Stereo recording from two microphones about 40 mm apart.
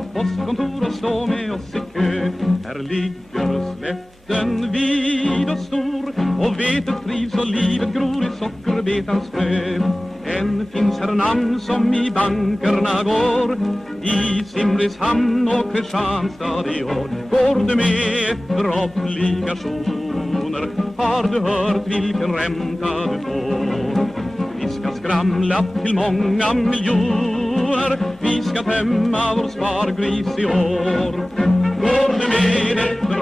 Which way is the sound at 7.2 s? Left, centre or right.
Centre.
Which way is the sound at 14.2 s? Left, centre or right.
Left.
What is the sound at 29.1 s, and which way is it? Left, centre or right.
Music, left.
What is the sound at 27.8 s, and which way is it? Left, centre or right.
Music, centre.